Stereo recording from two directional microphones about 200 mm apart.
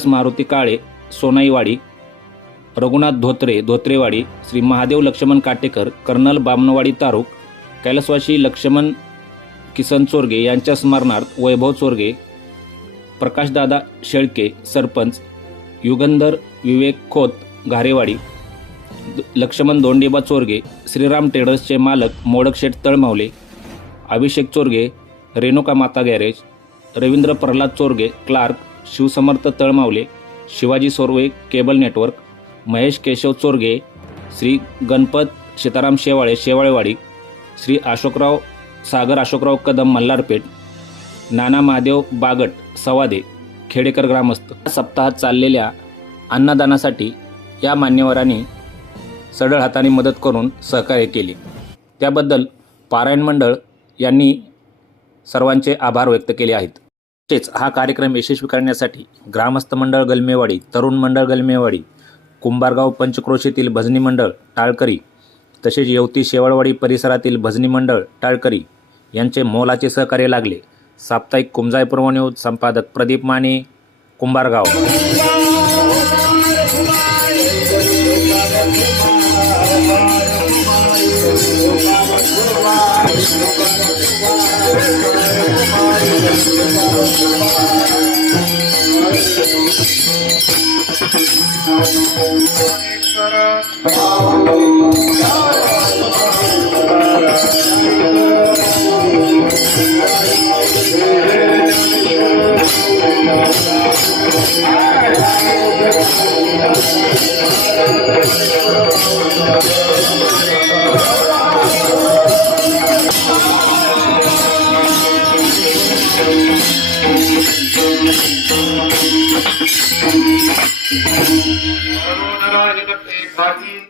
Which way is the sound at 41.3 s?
30° left (ahead or behind).